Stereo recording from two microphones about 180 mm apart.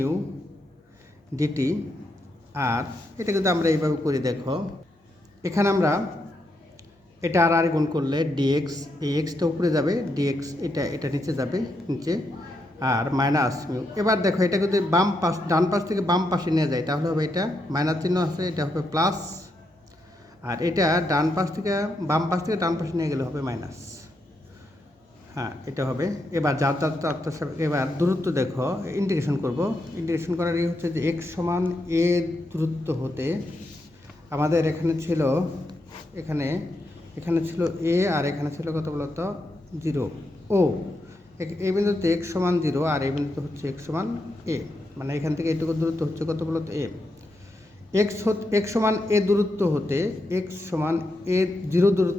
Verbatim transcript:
You DT আর, এটা কিন্তু আমরা এইভাবে করি। দেখো এখানে আমরা এটা আর আর গুণ করলে ডিএক্স, এই এক্সটা উপরে যাবে, ডিএক্স এটা এটা নিচে যাবে, নিচে আর মাইনাস মিউ। এবার দেখো এটা যদি বাম পাশ ডান পাশ থেকে বাম পাশে নিয়ে যায় তাহলে হবে এটা মাইনাস চিহ্ন আছে, এটা হবে প্লাস, আর এটা ডান পাশ থেকে বাম পাশ থেকে ডান পাশে নিয়ে গেলে হবে মাইনাস। হ্যাঁ এটা হবে। এবার যার যার তার সাথে এবার দূরত্ব দেখো ইন্টিগ্রেশন করব। ইন্টিগ্রেশন করার এই হচ্ছে যে এক্স সমান এ দূরত্ব হতে আমাদের এখানে ছিল এখানে এখানে ছিল এ আর এখানে ছিল কত বলতো জিরো ও, এই বিন্দুতে এক্স সমান জিরো আর এই বিন্দুতে হচ্ছে এক্স সমান এ, মানে এখান থেকে এইটুকু দূরত্ব হচ্ছে কত বলতো এ। এক্স এক্স সমান এ দূরত্ব হতে এক্স সমান এ জিরো দূরত্ব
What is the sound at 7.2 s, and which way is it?
A man's voice, 15° right (ahead or behind).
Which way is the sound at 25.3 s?
15° right (ahead or behind).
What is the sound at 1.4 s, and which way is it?
Speech, 20° right (ahead or behind).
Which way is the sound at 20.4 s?
20° right (ahead or behind).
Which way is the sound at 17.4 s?
20° right (ahead or behind).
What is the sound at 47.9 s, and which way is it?
A man's voice, 15° right (ahead or behind).